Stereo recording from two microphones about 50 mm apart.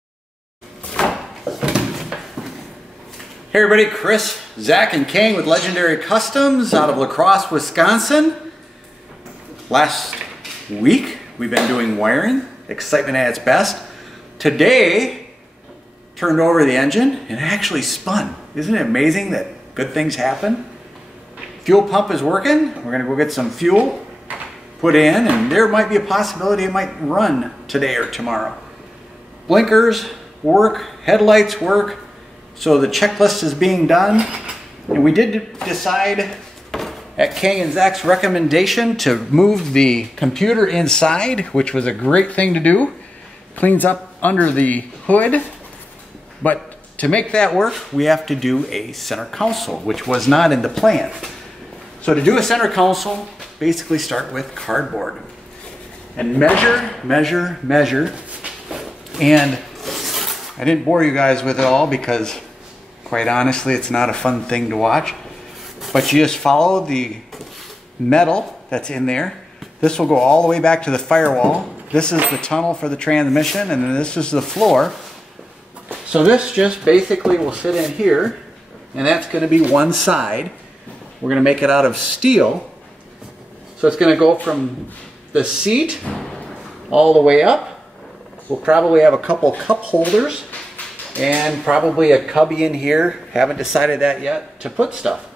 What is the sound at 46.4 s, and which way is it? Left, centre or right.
A man's voice, left.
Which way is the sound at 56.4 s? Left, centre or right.
Left.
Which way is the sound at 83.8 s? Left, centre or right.
Centre.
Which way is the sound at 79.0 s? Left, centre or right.
Right.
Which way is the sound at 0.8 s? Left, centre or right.
Centre.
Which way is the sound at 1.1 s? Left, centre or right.
Centre.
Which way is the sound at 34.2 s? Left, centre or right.
Centre.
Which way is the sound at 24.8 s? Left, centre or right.
Centre.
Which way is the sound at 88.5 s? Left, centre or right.
Centre.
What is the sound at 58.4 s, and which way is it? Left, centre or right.
Rub, centre.